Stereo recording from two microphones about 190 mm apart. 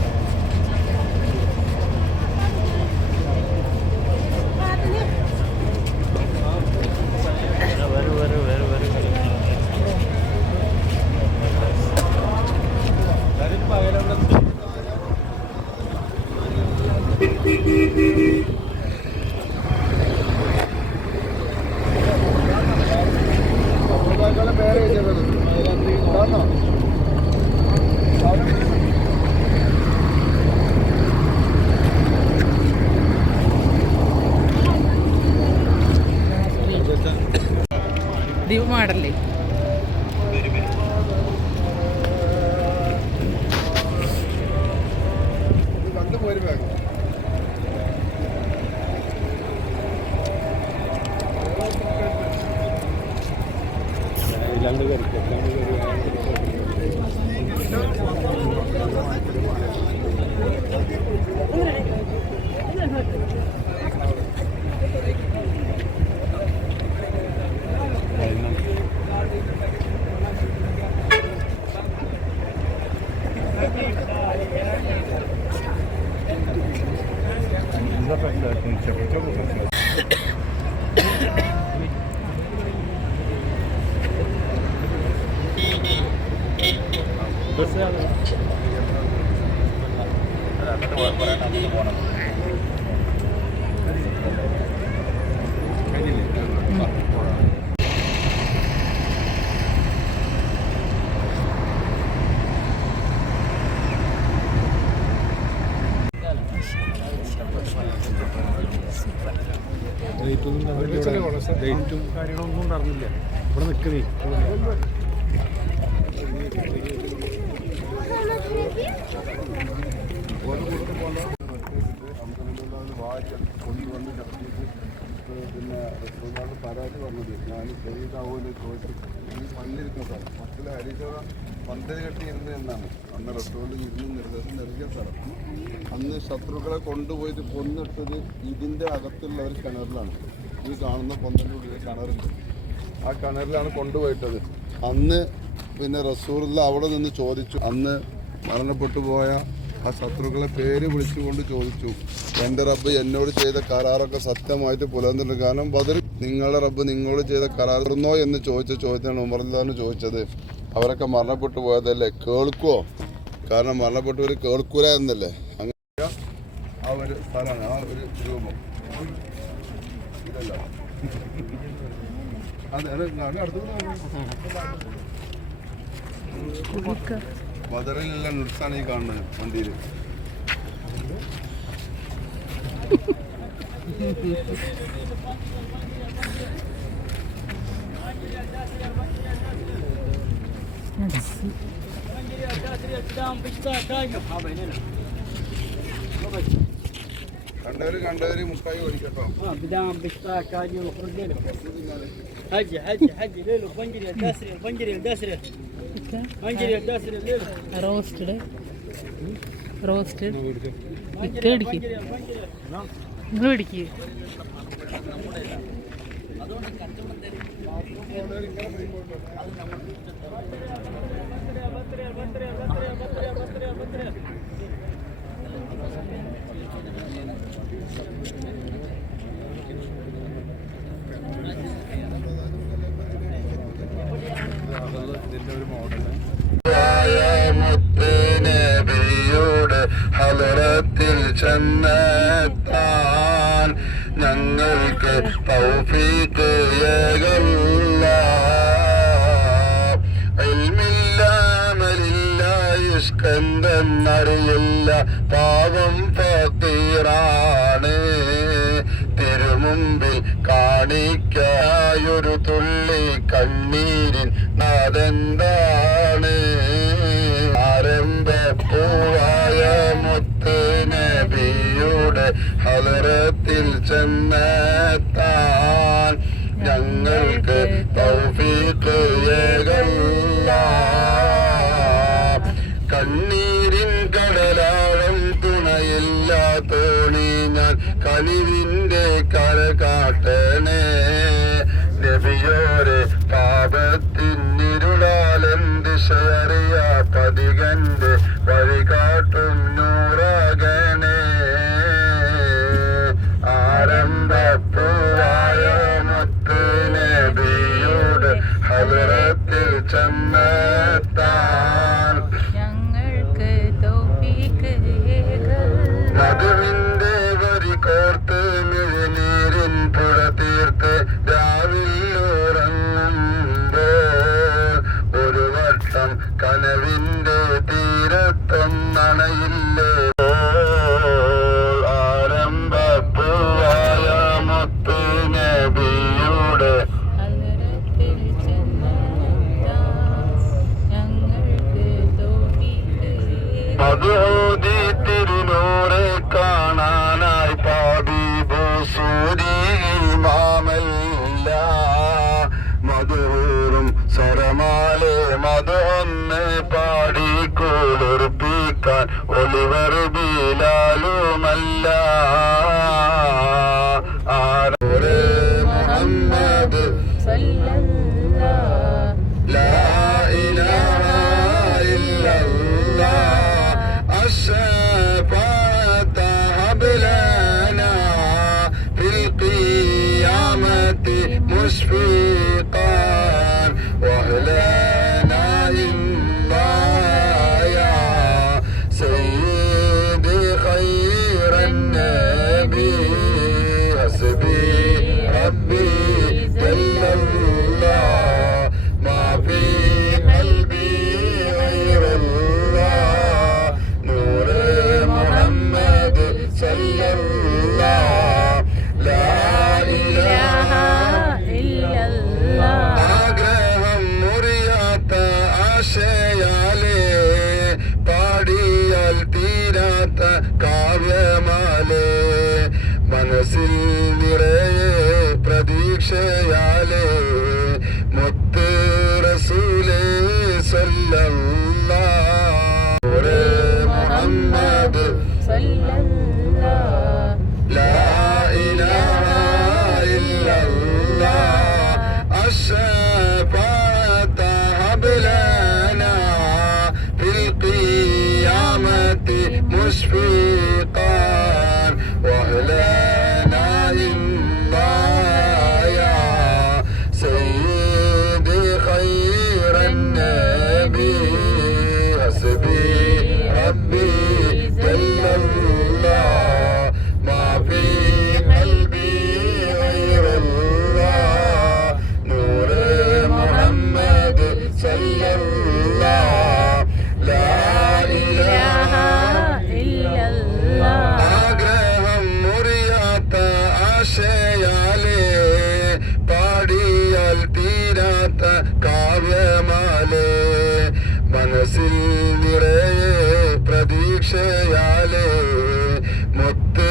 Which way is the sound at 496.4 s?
60° right (ahead or behind).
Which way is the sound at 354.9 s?
35° right (ahead or behind).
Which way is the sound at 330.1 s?
10° left (ahead or behind).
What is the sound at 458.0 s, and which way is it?
Vehicle, 60° right (ahead or behind).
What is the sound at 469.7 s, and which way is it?
Music, 50° right (ahead or behind).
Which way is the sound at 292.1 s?
50° right (ahead or behind).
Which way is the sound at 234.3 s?
10° left (ahead or behind).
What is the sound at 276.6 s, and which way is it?
Vehicle, 60° right (ahead or behind).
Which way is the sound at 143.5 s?
55° right (ahead or behind).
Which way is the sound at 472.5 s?
55° right (ahead or behind).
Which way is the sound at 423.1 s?
65° right (ahead or behind).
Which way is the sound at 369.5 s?
65° right (ahead or behind).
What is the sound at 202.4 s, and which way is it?
Speech, 65° right (ahead or behind).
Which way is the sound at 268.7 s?
55° right (ahead or behind).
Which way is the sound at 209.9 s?
55° right (ahead or behind).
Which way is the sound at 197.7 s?
55° right (ahead or behind).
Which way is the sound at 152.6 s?
60° right (ahead or behind).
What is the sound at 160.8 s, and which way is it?
Speech, 30° right (ahead or behind).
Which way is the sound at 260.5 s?
55° right (ahead or behind).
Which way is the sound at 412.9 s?
65° right (ahead or behind).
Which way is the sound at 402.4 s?
50° right (ahead or behind).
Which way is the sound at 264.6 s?
60° right (ahead or behind).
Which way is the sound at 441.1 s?
65° right (ahead or behind).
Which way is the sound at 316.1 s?
65° right (ahead or behind).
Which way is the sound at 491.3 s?
65° right (ahead or behind).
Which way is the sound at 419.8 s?
60° right (ahead or behind).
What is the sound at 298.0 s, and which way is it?
Honk, 70° right (ahead or behind).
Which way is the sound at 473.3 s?
55° right (ahead or behind).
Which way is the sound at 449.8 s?
60° right (ahead or behind).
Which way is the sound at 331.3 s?
10° left (ahead or behind).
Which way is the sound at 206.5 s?
50° right (ahead or behind).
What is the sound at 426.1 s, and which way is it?
Vehicle, 60° right (ahead or behind).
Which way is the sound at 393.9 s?
55° right (ahead or behind).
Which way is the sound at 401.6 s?
50° right (ahead or behind).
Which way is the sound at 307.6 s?
65° right (ahead or behind).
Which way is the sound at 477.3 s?
55° right (ahead or behind).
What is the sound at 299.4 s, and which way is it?
Music, 70° right (ahead or behind).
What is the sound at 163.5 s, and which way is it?
Speech, 60° right (ahead or behind).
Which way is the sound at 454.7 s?
60° right (ahead or behind).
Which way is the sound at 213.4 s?
5° right (ahead or behind).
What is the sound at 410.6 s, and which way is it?
Music, 65° right (ahead or behind).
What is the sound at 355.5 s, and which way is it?
Speech, centre (ahead or behind).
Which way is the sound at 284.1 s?
60° right (ahead or behind).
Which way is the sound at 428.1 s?
60° right (ahead or behind).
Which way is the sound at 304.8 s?
65° right (ahead or behind).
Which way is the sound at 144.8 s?
45° right (ahead or behind).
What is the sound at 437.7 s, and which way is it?
Mantra, 65° right (ahead or behind).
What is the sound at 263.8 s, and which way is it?
Speech, 50° right (ahead or behind).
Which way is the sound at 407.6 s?
50° right (ahead or behind).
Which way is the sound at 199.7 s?
45° right (ahead or behind).